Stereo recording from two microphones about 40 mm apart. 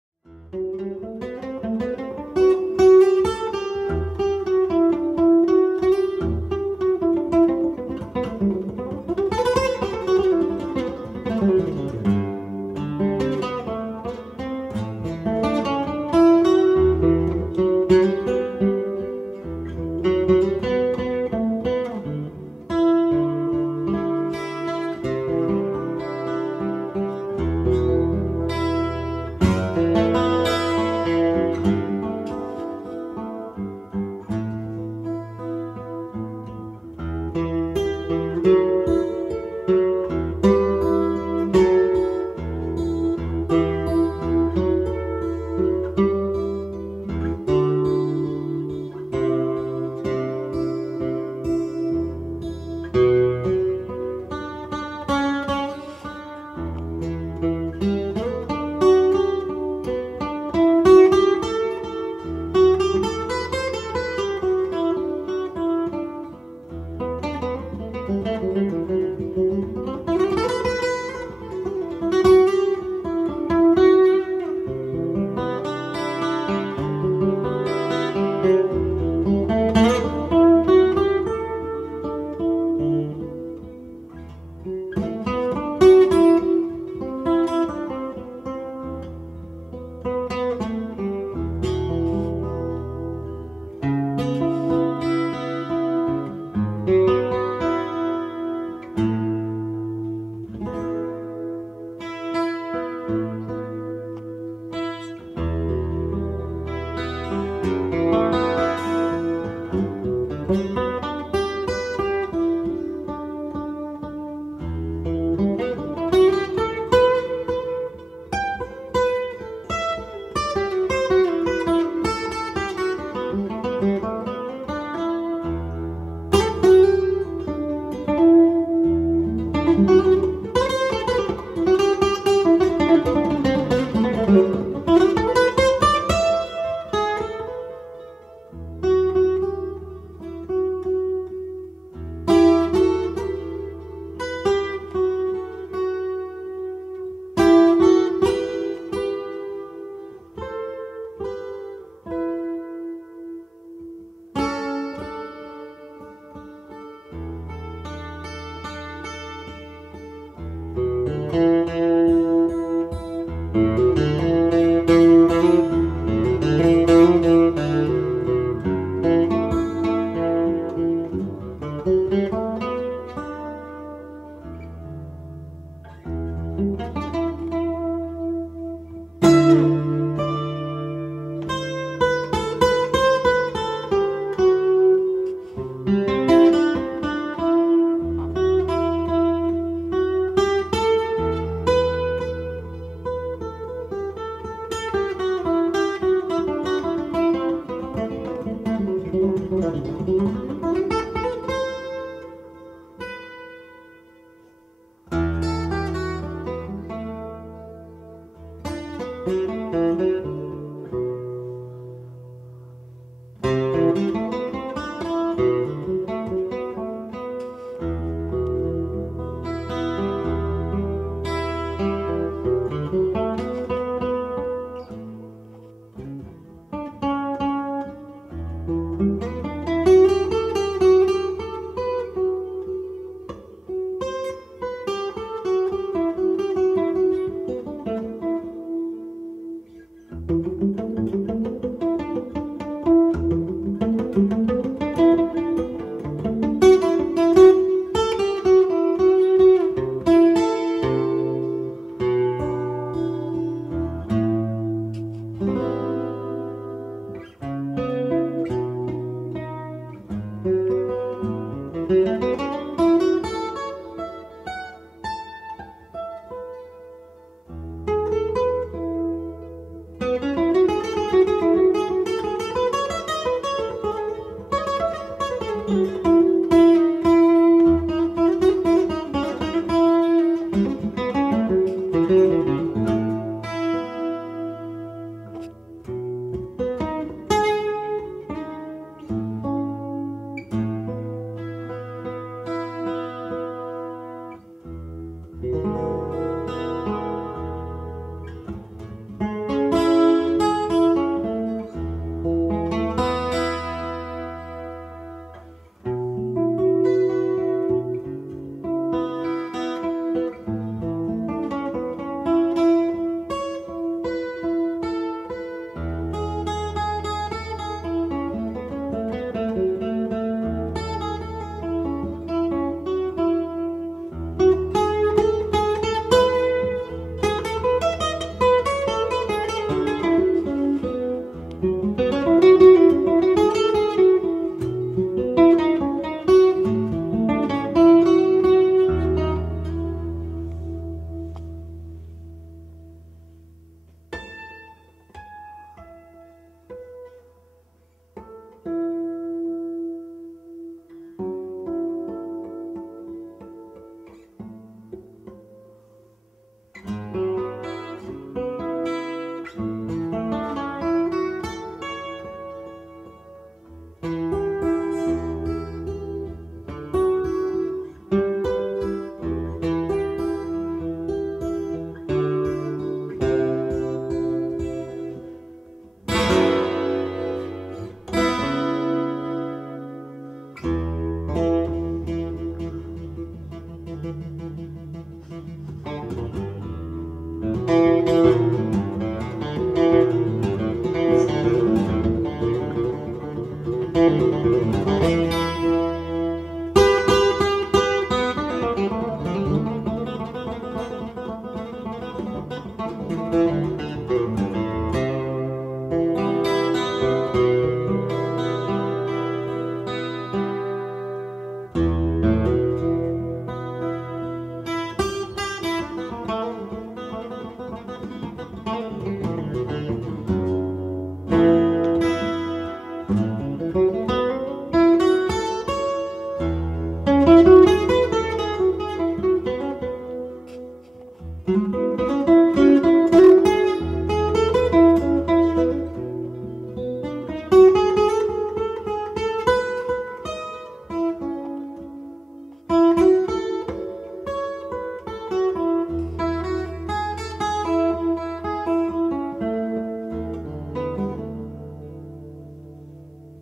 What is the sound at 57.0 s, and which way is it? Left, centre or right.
Music, centre.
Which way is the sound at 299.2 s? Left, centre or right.
Centre.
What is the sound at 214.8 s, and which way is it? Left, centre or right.
Music, centre.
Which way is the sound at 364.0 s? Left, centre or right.
Centre.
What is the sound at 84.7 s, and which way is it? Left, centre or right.
Music, centre.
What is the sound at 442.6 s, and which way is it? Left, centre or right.
Music, centre.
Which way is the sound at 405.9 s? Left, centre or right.
Centre.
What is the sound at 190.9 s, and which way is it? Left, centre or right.
Music, centre.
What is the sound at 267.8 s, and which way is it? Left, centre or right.
Music, centre.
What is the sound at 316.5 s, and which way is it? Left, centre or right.
Music, centre.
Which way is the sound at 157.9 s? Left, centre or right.
Centre.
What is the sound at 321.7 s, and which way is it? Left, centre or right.
Music, centre.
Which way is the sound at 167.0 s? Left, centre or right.
Centre.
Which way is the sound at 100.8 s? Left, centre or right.
Centre.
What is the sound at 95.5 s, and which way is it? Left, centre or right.
Music, centre.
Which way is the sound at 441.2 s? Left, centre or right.
Centre.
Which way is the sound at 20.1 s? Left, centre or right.
Centre.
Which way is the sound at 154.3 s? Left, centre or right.
Centre.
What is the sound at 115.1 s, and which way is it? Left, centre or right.
Music, centre.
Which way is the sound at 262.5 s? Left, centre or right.
Centre.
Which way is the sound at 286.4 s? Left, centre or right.
Centre.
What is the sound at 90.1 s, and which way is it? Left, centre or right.
Music, centre.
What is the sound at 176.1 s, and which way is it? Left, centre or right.
Music, centre.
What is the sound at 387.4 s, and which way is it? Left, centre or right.
Music, centre.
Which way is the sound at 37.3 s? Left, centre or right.
Centre.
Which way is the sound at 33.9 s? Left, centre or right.
Centre.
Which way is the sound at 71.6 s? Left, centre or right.
Centre.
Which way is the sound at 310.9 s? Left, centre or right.
Centre.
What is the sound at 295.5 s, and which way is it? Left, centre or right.
Music, centre.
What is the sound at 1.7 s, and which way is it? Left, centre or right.
Music, centre.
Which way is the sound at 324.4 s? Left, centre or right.
Centre.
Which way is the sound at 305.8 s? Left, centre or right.
Centre.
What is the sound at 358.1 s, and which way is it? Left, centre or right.
Music, centre.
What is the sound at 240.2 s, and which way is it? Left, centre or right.
Music, centre.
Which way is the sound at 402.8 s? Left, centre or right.
Centre.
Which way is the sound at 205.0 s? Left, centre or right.
Centre.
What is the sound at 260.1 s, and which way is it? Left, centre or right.
Music, centre.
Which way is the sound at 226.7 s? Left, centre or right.
Centre.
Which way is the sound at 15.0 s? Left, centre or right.
Centre.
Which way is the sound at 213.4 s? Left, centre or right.
Centre.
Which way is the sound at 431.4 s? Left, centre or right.
Centre.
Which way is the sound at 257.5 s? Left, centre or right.
Centre.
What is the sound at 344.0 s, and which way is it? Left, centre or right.
Music, centre.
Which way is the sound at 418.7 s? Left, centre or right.
Centre.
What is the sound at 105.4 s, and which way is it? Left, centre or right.
Music, centre.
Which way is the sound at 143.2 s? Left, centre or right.
Centre.